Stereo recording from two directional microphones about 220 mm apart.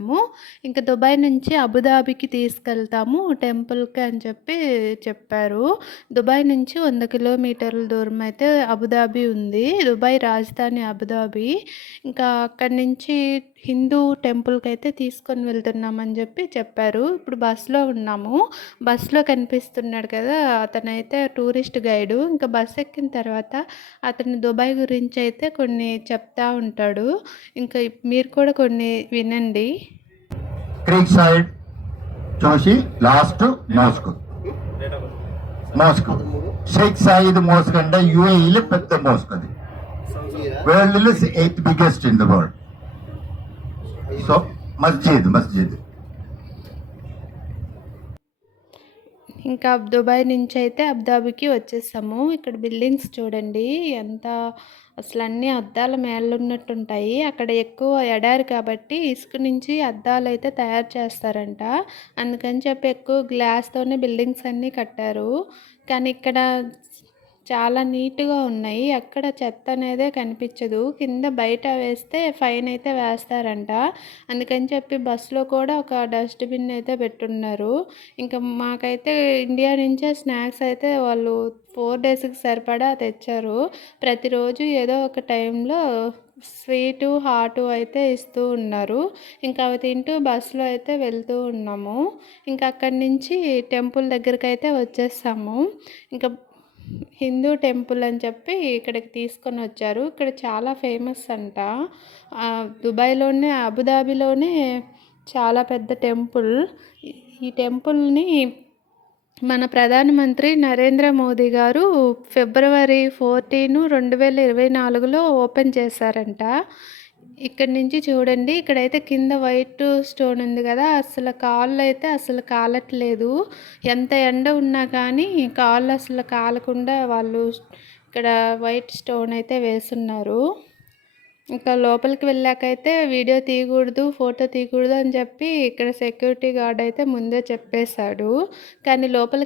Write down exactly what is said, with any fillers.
ఇంకా దుబాయ్ నుంచి అబుదాబికి తీసుకెళ్తాము టెంపుల్కి అని చెప్పి చెప్పారు. దుబాయ్ నుంచి వంద కిలోమీటర్ల దూరం అయితే అబుదాబి ఉంది. దుబాయ్ రాజధాని అబుదాబి. ఇంకా అక్కడి నుంచి హిందూ టెంపుల్కి అయితే తీసుకొని వెళ్తున్నామని చెప్పి చెప్పారు. ఇప్పుడు బస్సులో ఉన్నాము. బస్సులో కనిపిస్తున్నాడు కదా, అతనైతే టూరిస్ట్ గైడు. ఇంకా బస్ ఎక్కిన తర్వాత అతను దుబాయ్ గురించి అయితే కొన్ని చెప్తా ఉంటాడు. ఇంకా మీరు కూడా కొన్ని వినండి. క్రీక్ సైడ్ చూసి last mosque mosque Sheikh Saeed mosque అంటే యూఏఈలో పెద్ద మోస్క్. అది వరల్డ్ లో eighth biggest in the world. So మస్జిద్ మస్జిద్ ఇంకా దుబాయ్ నుంచి అయితే అబుదాబికి వచ్చేసాము. ఇక్కడ బిల్డింగ్స్ చూడండి ఎంత అసలు అన్నీ అద్దాల మేళ్ళు ఉన్నట్టు ఉంటాయి. అక్కడ ఎక్కువ ఎడారి కాబట్టి ఇసుక నుంచి అద్దాలు అయితే తయారు చేస్తారంట. అందుకని చెప్పి ఎక్కువ గ్లాస్తోనే బిల్డింగ్స్ అన్నీ కట్టారు. కానీ ఇక్కడ చాలా నీట్గా ఉన్నాయి. ఎక్కడ చెత్త అనేదే కనిపించదు. కింద బయట వేస్తే ఫైన్ అయితే వేస్తారంట. అందుకని చెప్పి బస్సులో కూడా ఒక డస్ట్బిన్ అయితే పెట్టున్నారు. ఇంకా మాకైతే ఇండియా నుంచే స్నాక్స్ అయితే వాళ్ళు ఫోర్ డేస్కి సరిపడా తెచ్చారు. ప్రతిరోజు ఏదో ఒక టైంలో స్వీటు హాటు అయితే ఇస్తూ ఉన్నారు. ఇంకా అవి తింటూ బస్సులో అయితే వెళ్తూ ఉన్నాము. ఇంకా అక్కడి నుంచి టెంపుల్ దగ్గరికి అయితే వచ్చేసాము. ఇంకా హిందూ టెంపుల్ అని చెప్పి ఇక్కడికి తీసుకొని వచ్చారు. ఇక్కడ చాలా ఫేమస్ అంట. దుబాయ్లోనే అబుదాబిలోనే చాలా పెద్ద టెంపుల్. ఈ టెంపుల్ని మన ప్రధానమంత్రి నరేంద్ర మోదీ గారు ఫిబ్రవరి ఫోర్టీన్ రెండు వేల ఇరవై నాలుగులో ఓపెన్ చేశారంట. ఇక్కడి నుంచి చూడండి, ఇక్కడైతే కింద వైట్ స్టోన్ ఉంది కదా, అసలు కాళ్ళు అయితే అసలు కాలట్లేదు. ఎంత ఎండ ఉన్నా కానీ కాళ్ళు అసలు కాలకుండా వాళ్ళు ఇక్కడ వైట్ స్టోన్ అయితే వేస్తున్నారు. ఇంకా లోపలికి వెళ్ళాకైతే వీడియో తీయకూడదు, ఫోటో తీయకూడదు అని చెప్పి ఇక్కడ సెక్యూరిటీ గార్డ్ అయితే ముందే చెప్పేశాడు. కానీ లోపలికి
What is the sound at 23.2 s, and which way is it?
A woman's voice, 35° left (ahead or behind).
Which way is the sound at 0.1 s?
30° left (ahead or behind).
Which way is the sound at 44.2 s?
15° right (ahead or behind).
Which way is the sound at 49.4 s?
35° left (ahead or behind).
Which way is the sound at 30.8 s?
15° right (ahead or behind).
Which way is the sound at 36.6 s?
15° right (ahead or behind).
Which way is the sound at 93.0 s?
30° left (ahead or behind).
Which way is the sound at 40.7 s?
15° right (ahead or behind).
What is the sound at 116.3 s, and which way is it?
A woman's voice, 35° left (ahead or behind).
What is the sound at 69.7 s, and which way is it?
A woman's voice, 25° left (ahead or behind).